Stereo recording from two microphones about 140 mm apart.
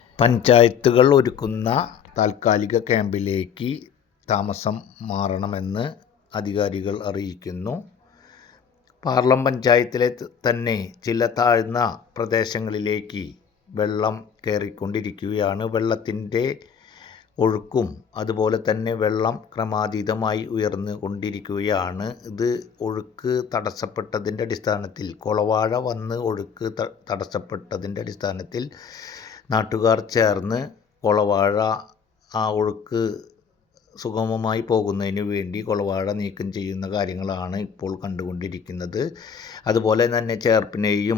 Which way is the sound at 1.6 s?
40° left (ahead or behind).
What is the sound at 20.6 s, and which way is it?
Speech, 30° left (ahead or behind).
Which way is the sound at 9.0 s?
25° left (ahead or behind).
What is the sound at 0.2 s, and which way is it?
Speech, 40° left (ahead or behind).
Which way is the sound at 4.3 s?
50° left (ahead or behind).